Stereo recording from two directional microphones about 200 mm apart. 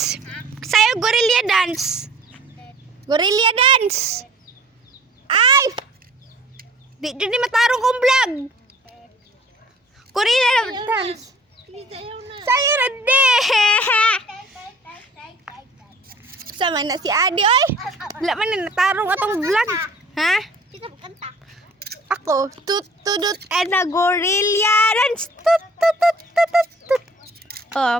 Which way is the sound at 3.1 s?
20° right (ahead or behind).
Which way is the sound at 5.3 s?
25° right (ahead or behind).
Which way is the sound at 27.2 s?
50° right (ahead or behind).